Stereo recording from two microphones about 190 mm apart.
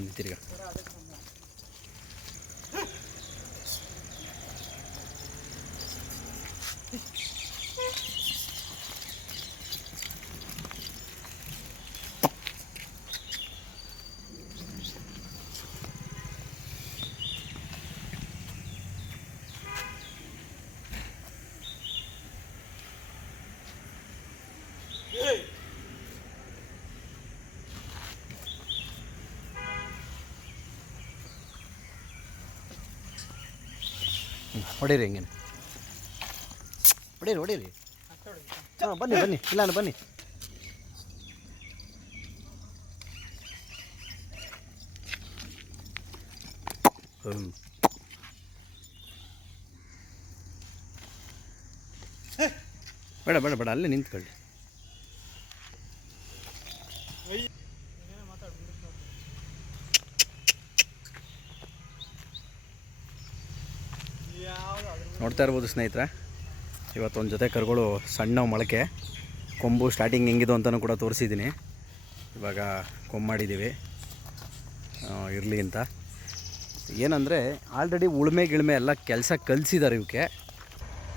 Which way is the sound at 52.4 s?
20° right (ahead or behind).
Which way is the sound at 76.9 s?
15° right (ahead or behind).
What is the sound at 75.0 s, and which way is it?
Speech, 10° right (ahead or behind).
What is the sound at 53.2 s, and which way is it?
Speech, 5° left (ahead or behind).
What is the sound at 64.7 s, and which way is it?
Speech, centre (ahead or behind).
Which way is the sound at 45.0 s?
5° right (ahead or behind).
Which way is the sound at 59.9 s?
5° right (ahead or behind).